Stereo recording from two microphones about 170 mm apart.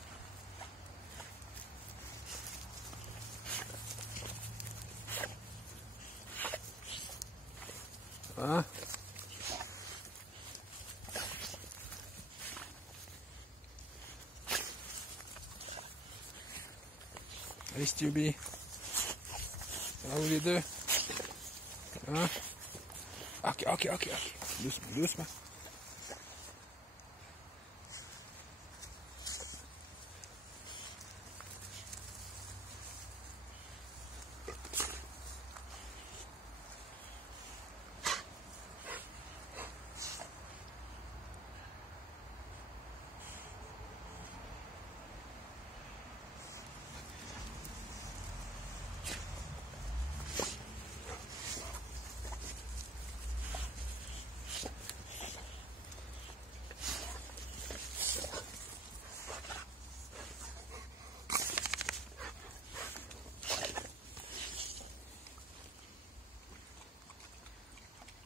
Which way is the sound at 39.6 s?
20° right (ahead or behind).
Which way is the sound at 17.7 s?
5° left (ahead or behind).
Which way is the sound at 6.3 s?
10° left (ahead or behind).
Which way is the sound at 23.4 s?
10° left (ahead or behind).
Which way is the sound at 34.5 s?
10° right (ahead or behind).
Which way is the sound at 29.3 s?
20° left (ahead or behind).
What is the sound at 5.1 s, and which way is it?
Zipper, 10° left (ahead or behind).